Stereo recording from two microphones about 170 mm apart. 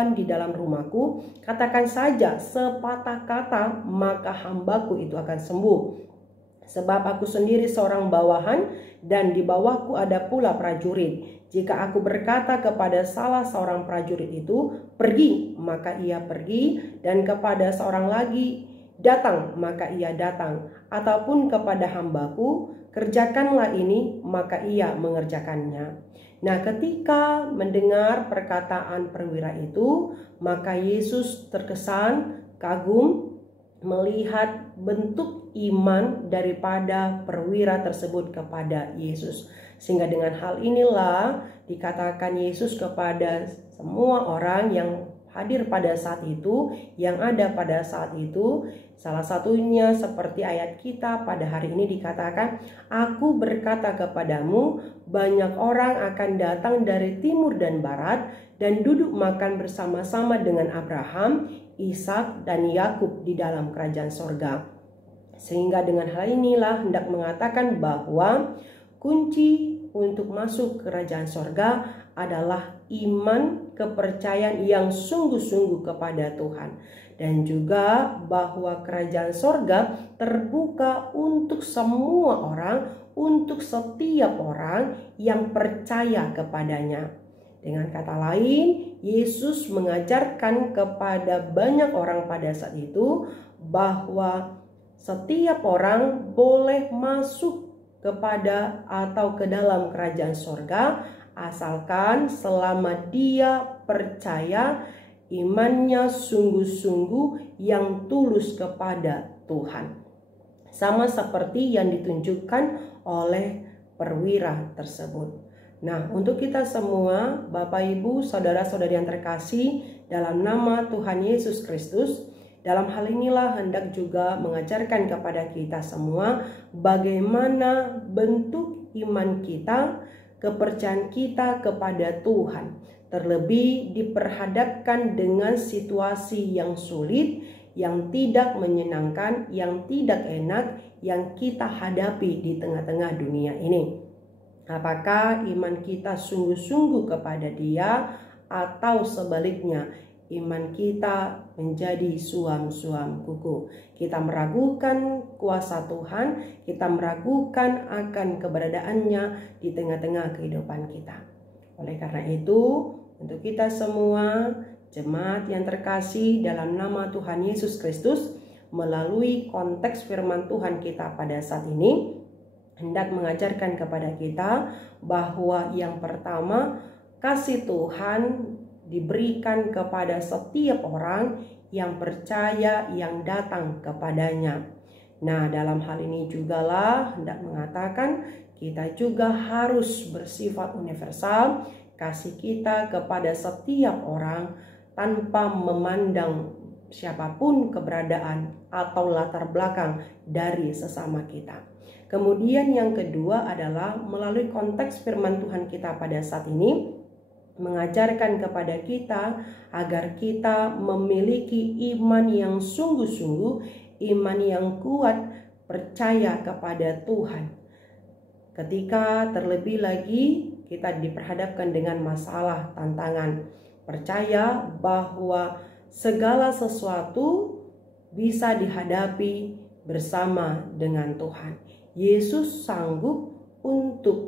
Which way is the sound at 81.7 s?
20° left (ahead or behind).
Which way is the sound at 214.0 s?
20° left (ahead or behind).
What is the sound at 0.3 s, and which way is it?
A woman's voice, 15° left (ahead or behind).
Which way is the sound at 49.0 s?
15° left (ahead or behind).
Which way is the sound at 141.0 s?
15° left (ahead or behind).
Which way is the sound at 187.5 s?
15° left (ahead or behind).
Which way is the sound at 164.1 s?
20° left (ahead or behind).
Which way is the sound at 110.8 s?
20° left (ahead or behind).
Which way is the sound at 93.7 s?
15° left (ahead or behind).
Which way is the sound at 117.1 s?
15° left (ahead or behind).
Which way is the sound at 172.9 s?
15° left (ahead or behind).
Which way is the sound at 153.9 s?
15° left (ahead or behind).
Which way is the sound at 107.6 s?
15° left (ahead or behind).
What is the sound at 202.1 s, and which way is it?
Speech, 15° left (ahead or behind).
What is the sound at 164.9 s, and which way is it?
Speech, 20° left (ahead or behind).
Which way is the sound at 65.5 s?
15° left (ahead or behind).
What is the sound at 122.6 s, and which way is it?
Speech, 15° left (ahead or behind).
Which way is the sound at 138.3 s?
20° left (ahead or behind).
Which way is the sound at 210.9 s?
15° left (ahead or behind).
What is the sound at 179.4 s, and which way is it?
Speech, 15° left (ahead or behind).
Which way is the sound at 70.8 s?
15° left (ahead or behind).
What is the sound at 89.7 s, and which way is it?
Speech, 15° left (ahead or behind).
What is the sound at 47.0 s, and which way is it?
A woman's voice, 15° left (ahead or behind).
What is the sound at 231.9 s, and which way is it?
A woman's voice, 15° left (ahead or behind).